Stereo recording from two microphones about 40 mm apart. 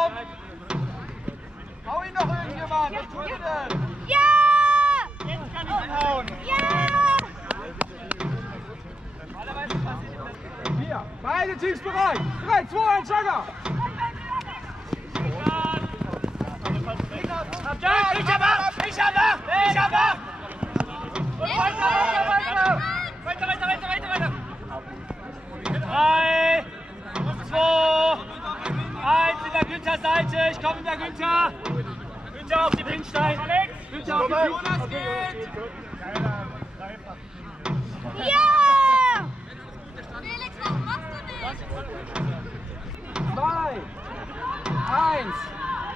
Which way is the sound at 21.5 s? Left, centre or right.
Right.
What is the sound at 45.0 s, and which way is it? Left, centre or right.
Music, centre.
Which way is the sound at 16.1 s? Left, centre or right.
Centre.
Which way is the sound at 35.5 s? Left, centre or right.
Right.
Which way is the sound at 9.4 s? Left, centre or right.
Right.